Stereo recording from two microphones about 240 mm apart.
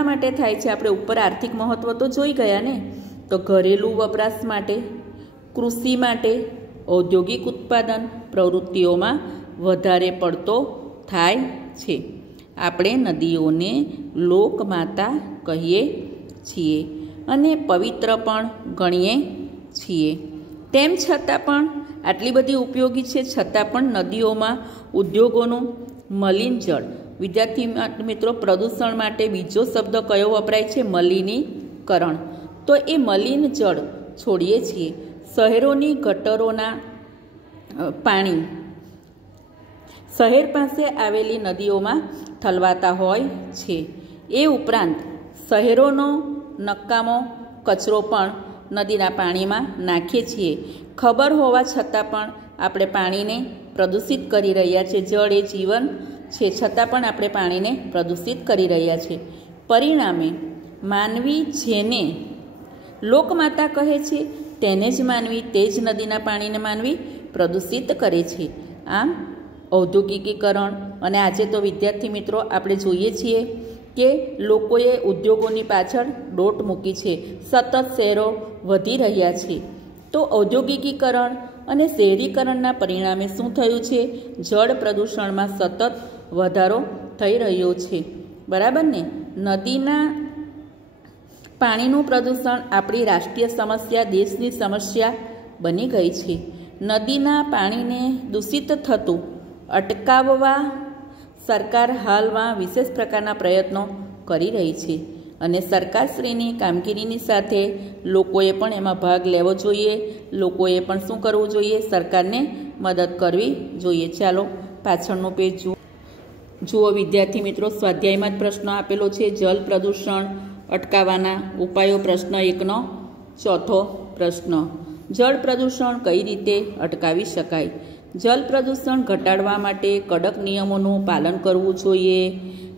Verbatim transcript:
માટે થાય છે? આપણે ઉપર આર્થિક મહત્વ તો જોઈ ગયા ને. તો ઘરેલું વપરાશ માટે, કૃષિ માટે, ઔદ્યોગિક ઉત્પાદન પ્રવૃત્તિઓમાં વધારે પડતો થાય છે. આપણે નદીઓને લોકમાતા કહીએ છીએ અને પવિત્ર પણ ગણીએ છીએ. તેમ છતાં પણ આટલી બધી ઉપયોગી છે છતાં પણ નદીઓમાં ઉદ્યોગોનું મલિન જળ, વિદ્યાર્થી મિત્રો પ્રદૂષણ માટે બીજો શબ્દ કયો વપરાય છે? મલિનીકરણ. તો એ મલિન જળ છોડીએ છીએ. શહેરોની ગટરોના પાણી શહેર પાસે આવેલી નદીઓમાં ઠલવાતા હોય છે. એ ઉપરાંત શહેરોનો નકામો કચરો પણ નદીના પાણીમાં નાખીએ છીએ. ખબર હોવા છતાં પણ આપણે પાણીને પ્રદૂષિત કરી રહ્યા છીએ. જળ એ જીવન છે છતાં પણ આપણે પાણીને પ્રદૂષિત કરી રહ્યા છીએ. પરિણામે માનવી જેને લોકમાતા કહે છે તેને જ માનવી તે જ નદીના પાણીને માનવી પ્રદૂષિત કરે છે. આમ ઔદ્યોગિકીકરણ અને આજે તો વિદ્યાર્થી મિત્રો આપણે જોઈએ છીએ કે લોકોએ ઉદ્યોગોની પાછળ દોટ મૂકી છે. સતત શહેરો વધી રહ્યા છે. તો ઔદ્યોગિકીકરણ અને શહેરીકરણના પરિણામે શું થયું છે? જળ પ્રદૂષણમાં સતત વધારો થઈ રહ્યો છે. બરાબર ને? નદીના પાણીનું પ્રદૂષણ આપણી રાષ્ટ્રીય સમસ્યા, દેશની સમસ્યા બની ગઈ છે. નદીના પાણીને દૂષિત થતું અટકાવવા સરકાર હાલમાં વિશેષ પ્રકારના પ્રયત્નો કરી રહી છે અને સરકારશ્રીની કામગીરીની સાથે લોકોએ પણ એમાં ભાગ લેવો જોઈએ. લોકોએ પણ શું કરવું જોઈએ? સરકારને મદદ કરવી જોઈએ. ચાલો પાછળનું પેજ જુઓ જુઓ વિદ્યાર્થી મિત્રો, સ્વાધ્યાયમાં જ પ્રશ્ન આપેલો છે. જલ પ્રદૂષણ અટકાવવાના ઉપાયો, પ્રશ્ન એકનો ચોથો પ્રશ્ન. જળ પ્રદૂષણ કઈ રીતે અટકાવી શકાય? જલ પ્રદૂષણ ઘટાડવા માટે કડક નિયમોનું પાલન કરવું જોઈએ.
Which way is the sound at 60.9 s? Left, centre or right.
Right.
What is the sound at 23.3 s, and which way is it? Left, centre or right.
A woman's voice, right.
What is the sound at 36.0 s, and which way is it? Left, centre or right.
A woman's voice, right.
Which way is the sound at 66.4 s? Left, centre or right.
Centre.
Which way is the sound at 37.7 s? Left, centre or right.
Right.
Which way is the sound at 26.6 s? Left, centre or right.
Right.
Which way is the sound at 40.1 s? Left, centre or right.
Right.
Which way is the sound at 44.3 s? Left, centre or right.
Right.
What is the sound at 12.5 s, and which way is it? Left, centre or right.
A man's voice, right.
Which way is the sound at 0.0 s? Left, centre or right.
Centre.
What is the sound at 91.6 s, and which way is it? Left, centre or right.
A woman's voice, right.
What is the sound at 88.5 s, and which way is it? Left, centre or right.
A woman's voice, right.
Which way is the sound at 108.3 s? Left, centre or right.
Right.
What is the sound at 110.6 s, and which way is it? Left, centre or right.
A woman's voice, centre.